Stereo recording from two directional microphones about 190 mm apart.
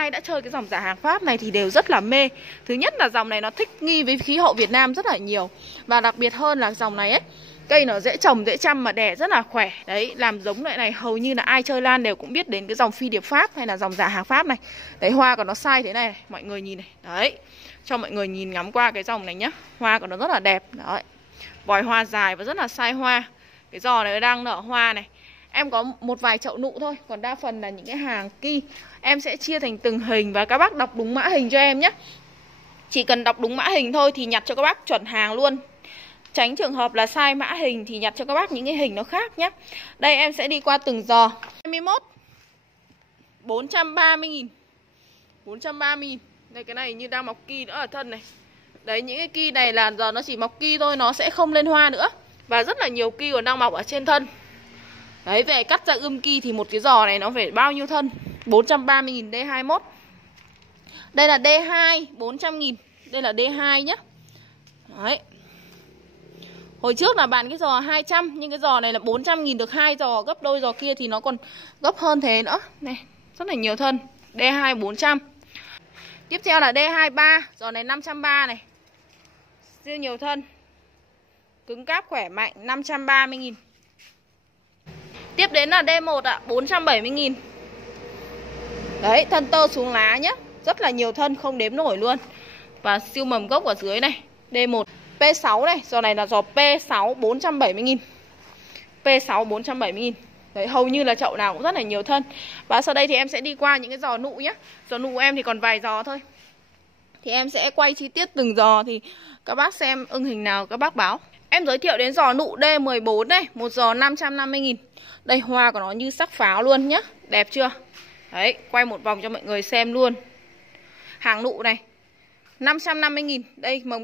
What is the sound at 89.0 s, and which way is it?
A woman's voice, 15° right (ahead or behind).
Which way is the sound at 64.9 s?
30° right (ahead or behind).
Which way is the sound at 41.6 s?
40° right (ahead or behind).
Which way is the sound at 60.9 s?
25° right (ahead or behind).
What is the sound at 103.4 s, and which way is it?
A woman's voice, 10° right (ahead or behind).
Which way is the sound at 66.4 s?
30° right (ahead or behind).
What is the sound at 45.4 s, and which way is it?
A woman's voice, 30° right (ahead or behind).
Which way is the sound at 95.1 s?
15° right (ahead or behind).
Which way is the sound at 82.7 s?
15° right (ahead or behind).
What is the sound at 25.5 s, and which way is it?
A woman's voice, 15° right (ahead or behind).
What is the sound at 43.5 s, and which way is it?
A woman's voice, 30° right (ahead or behind).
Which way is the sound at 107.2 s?
25° right (ahead or behind).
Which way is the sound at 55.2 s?
20° right (ahead or behind).